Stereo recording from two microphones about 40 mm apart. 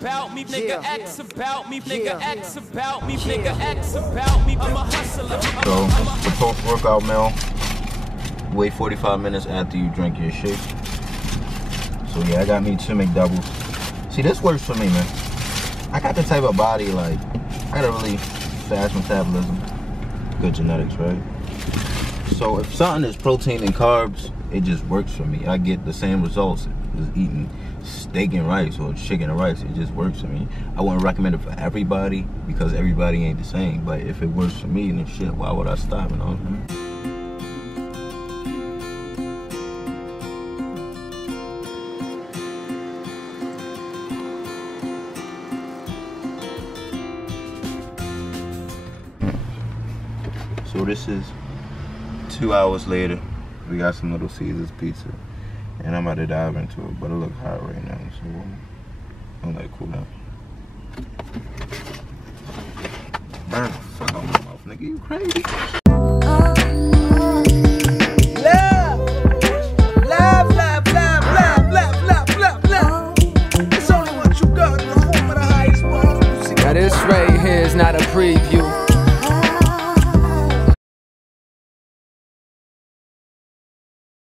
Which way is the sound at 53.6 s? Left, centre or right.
Centre.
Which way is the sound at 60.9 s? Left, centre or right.
Centre.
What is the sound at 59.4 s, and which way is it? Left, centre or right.
Speech, centre.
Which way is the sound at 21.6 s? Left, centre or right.
Centre.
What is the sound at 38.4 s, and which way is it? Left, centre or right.
Music, centre.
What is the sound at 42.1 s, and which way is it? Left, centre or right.
Music, centre.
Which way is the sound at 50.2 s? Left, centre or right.
Centre.